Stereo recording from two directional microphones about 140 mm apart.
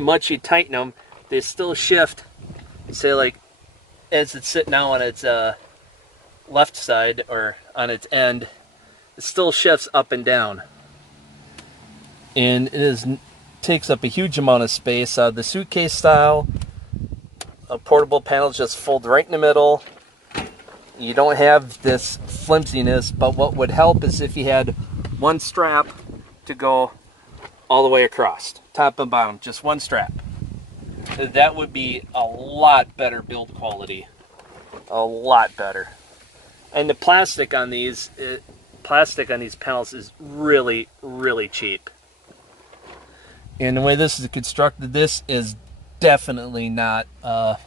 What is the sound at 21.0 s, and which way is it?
Speech, 25° right (ahead or behind).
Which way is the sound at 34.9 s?
25° right (ahead or behind).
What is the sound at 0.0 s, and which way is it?
Speech, 20° right (ahead or behind).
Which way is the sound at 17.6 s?
35° right (ahead or behind).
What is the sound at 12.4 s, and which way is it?
Speech, 30° right (ahead or behind).